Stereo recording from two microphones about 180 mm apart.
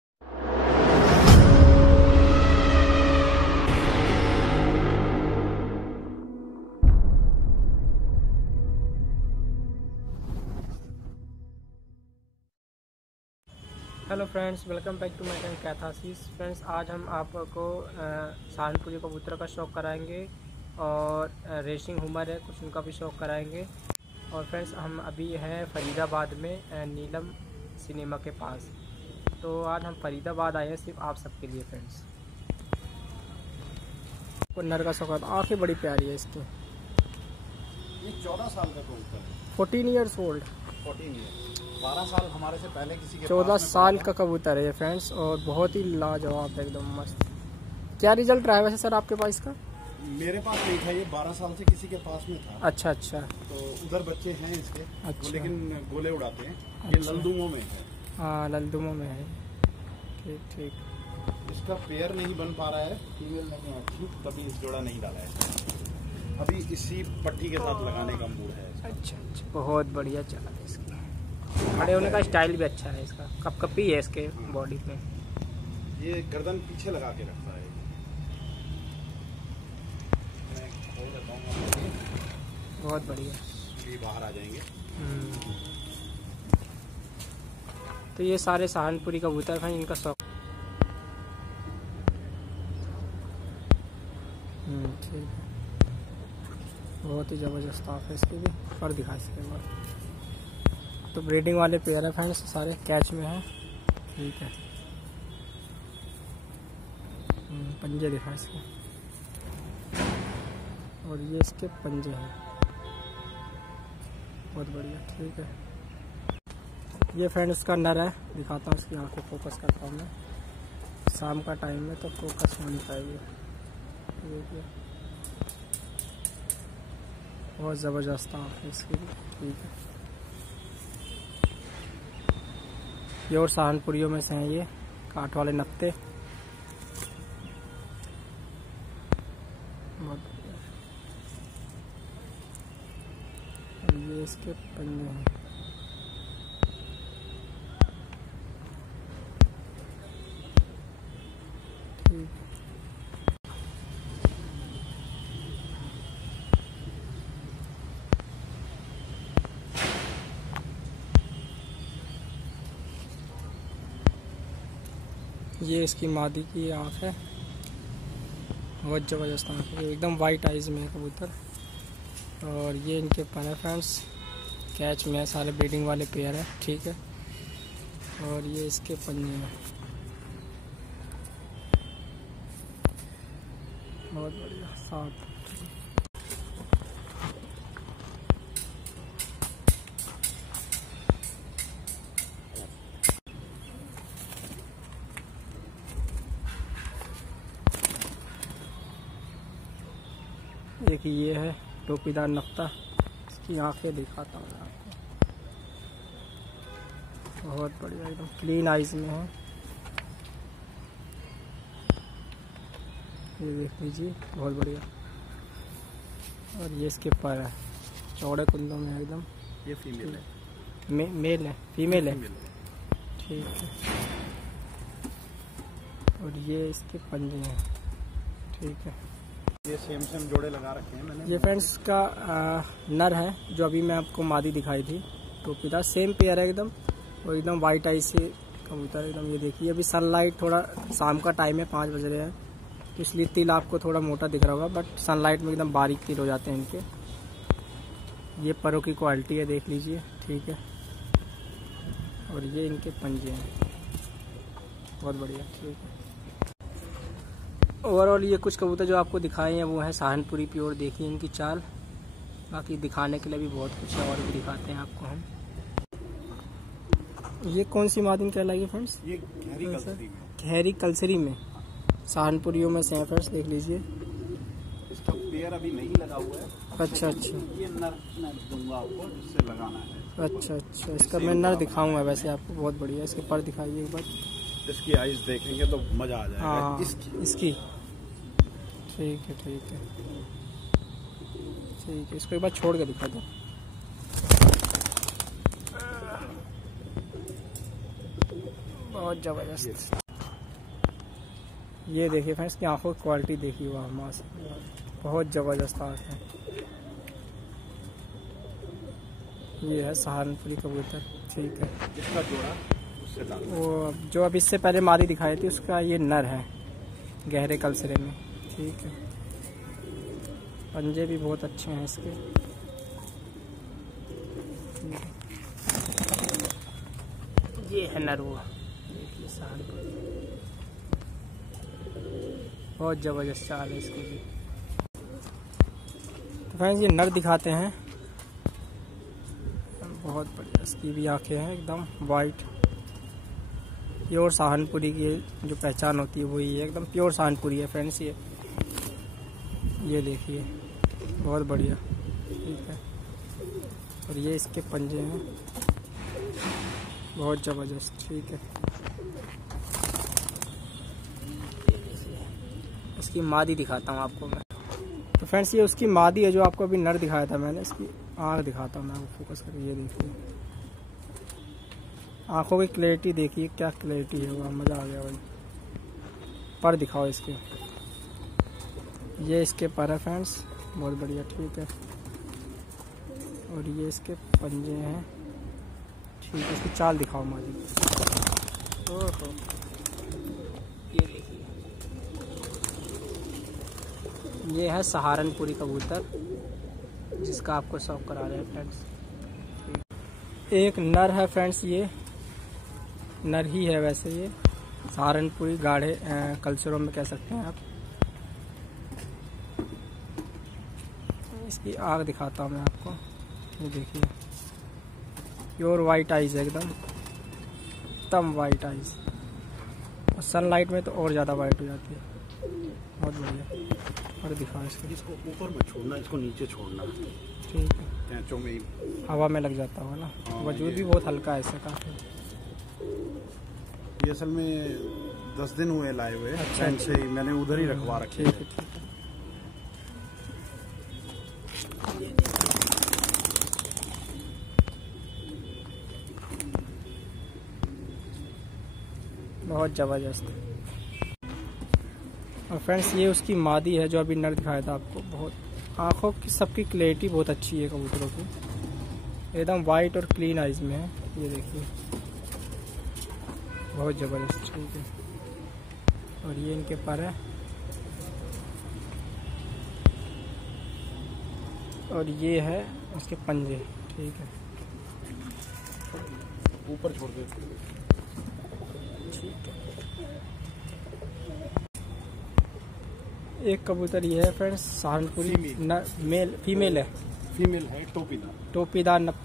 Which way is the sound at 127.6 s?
15° right (ahead or behind).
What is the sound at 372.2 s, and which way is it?
Speech, 15° right (ahead or behind).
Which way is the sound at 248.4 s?
15° right (ahead or behind).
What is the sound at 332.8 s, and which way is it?
Speech, 15° right (ahead or behind).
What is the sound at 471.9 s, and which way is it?
Speech, 10° right (ahead or behind).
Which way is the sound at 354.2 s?
10° right (ahead or behind).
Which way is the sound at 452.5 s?
10° right (ahead or behind).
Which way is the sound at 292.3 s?
5° right (ahead or behind).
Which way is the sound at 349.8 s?
15° right (ahead or behind).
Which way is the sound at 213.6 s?
20° right (ahead or behind).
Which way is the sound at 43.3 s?
15° right (ahead or behind).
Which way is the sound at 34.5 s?
10° right (ahead or behind).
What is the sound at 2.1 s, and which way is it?
Vehicle, centre (ahead or behind).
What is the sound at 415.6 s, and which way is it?
Speech, 10° right (ahead or behind).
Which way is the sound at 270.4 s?
15° right (ahead or behind).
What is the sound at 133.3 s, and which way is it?
Speech, 10° right (ahead or behind).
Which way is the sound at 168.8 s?
15° right (ahead or behind).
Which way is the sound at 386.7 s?
15° right (ahead or behind).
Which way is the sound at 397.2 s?
10° right (ahead or behind).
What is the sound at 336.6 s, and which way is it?
Speech, 15° right (ahead or behind).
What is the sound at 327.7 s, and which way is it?
Speech, 15° right (ahead or behind).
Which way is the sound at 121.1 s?
15° right (ahead or behind).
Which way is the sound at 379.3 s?
5° right (ahead or behind).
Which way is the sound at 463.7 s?
10° right (ahead or behind).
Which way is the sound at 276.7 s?
15° right (ahead or behind).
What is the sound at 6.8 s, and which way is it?
Music, centre (ahead or behind).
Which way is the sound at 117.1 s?
15° right (ahead or behind).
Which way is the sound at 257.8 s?
10° right (ahead or behind).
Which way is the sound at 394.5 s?
10° right (ahead or behind).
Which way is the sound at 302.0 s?
15° right (ahead or behind).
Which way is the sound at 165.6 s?
15° right (ahead or behind).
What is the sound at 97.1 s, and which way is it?
Speech, 20° right (ahead or behind).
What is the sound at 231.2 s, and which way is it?
Speech, 15° right (ahead or behind).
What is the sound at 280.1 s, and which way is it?
Speech, 15° right (ahead or behind).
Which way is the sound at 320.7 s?
10° right (ahead or behind).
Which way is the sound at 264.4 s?
10° right (ahead or behind).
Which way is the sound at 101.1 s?
15° right (ahead or behind).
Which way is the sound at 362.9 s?
15° right (ahead or behind).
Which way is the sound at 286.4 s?
10° right (ahead or behind).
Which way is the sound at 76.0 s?
45° right (ahead or behind).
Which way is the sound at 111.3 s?
15° right (ahead or behind).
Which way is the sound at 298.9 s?
10° right (ahead or behind).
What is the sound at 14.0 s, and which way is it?
Speech, centre (ahead or behind).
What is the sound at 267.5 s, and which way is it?
Speech, 15° right (ahead or behind).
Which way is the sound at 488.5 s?
5° right (ahead or behind).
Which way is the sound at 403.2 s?
5° right (ahead or behind).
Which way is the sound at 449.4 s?
10° right (ahead or behind).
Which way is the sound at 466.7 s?
15° right (ahead or behind).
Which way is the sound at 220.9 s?
10° right (ahead or behind).